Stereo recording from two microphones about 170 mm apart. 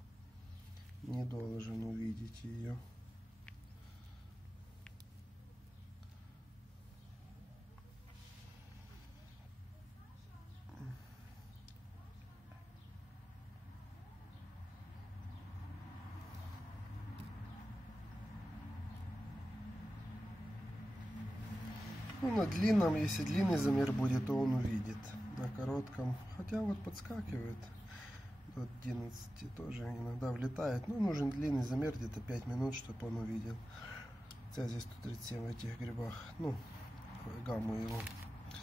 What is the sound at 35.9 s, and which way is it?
Speech, 5° left (ahead or behind).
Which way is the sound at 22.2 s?
Centre (ahead or behind).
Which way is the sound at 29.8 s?
Centre (ahead or behind).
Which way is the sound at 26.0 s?
20° left (ahead or behind).